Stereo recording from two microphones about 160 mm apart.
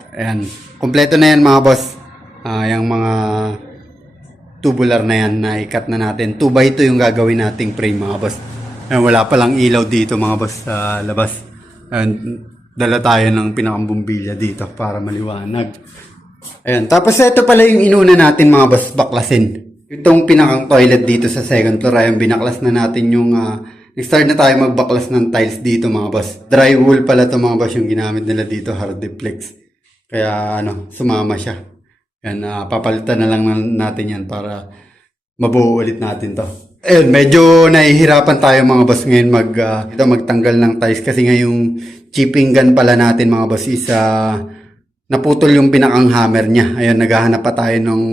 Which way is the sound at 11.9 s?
5° right (ahead or behind).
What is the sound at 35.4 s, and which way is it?
A man's voice, 20° left (ahead or behind).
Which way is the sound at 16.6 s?
15° left (ahead or behind).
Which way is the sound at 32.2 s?
5° left (ahead or behind).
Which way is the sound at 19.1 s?
Centre (ahead or behind).